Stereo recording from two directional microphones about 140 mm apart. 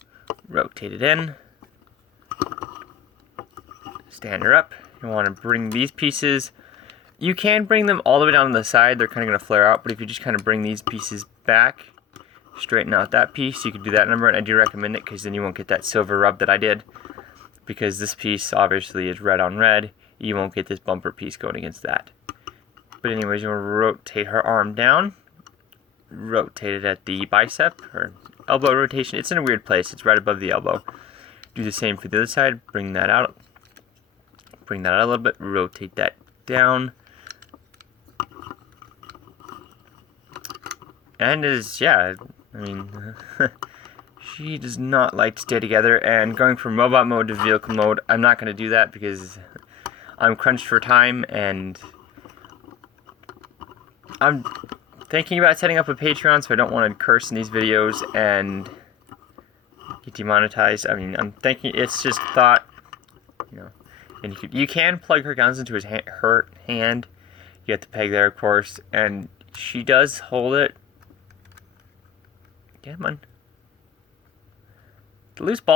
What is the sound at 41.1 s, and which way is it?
Speech, 40° right (ahead or behind).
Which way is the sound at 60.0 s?
35° right (ahead or behind).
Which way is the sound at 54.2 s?
40° right (ahead or behind).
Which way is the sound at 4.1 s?
40° right (ahead or behind).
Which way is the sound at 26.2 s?
40° right (ahead or behind).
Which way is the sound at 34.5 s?
40° right (ahead or behind).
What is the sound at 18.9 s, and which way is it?
Speech, 40° right (ahead or behind).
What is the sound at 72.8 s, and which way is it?
Speech, 40° right (ahead or behind).